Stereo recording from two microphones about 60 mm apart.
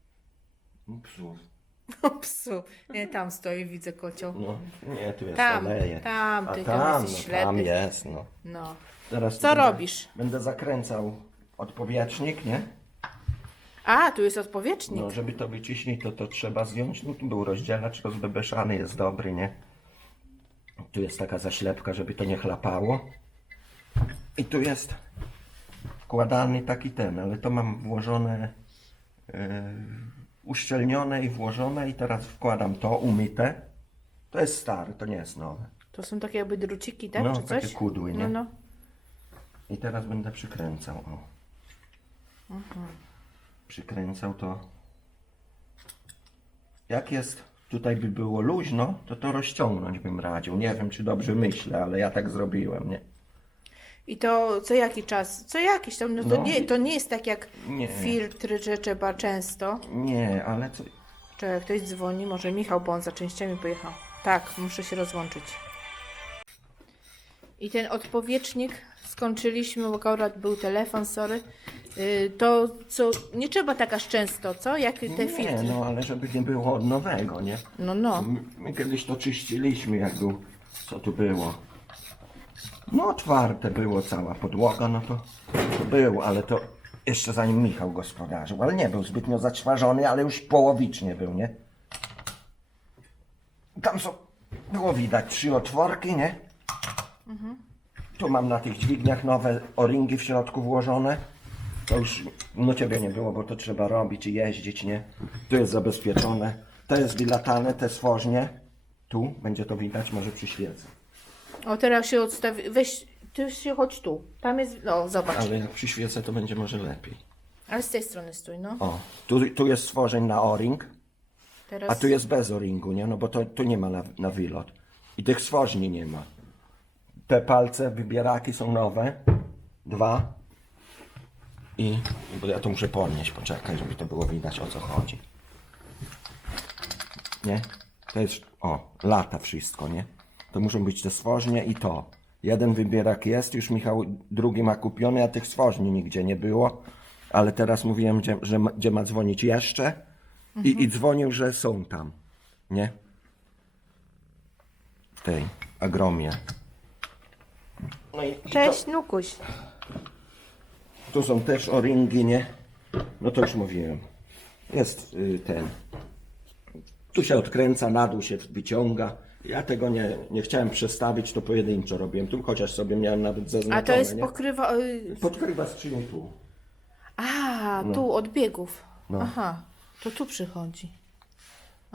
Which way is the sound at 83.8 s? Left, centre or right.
Left.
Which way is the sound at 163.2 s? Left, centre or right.
Left.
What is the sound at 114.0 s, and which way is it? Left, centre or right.
Speech, centre.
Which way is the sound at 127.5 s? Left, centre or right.
Left.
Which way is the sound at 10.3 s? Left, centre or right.
Left.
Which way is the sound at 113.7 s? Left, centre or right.
Left.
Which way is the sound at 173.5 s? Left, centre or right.
Centre.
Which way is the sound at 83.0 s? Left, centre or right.
Left.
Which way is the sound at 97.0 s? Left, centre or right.
Centre.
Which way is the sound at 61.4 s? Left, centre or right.
Centre.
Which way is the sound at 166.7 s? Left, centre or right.
Left.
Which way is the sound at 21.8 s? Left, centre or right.
Left.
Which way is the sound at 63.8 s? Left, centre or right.
Right.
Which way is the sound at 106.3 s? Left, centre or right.
Left.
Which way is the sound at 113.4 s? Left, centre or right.
Centre.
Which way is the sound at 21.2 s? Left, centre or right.
Left.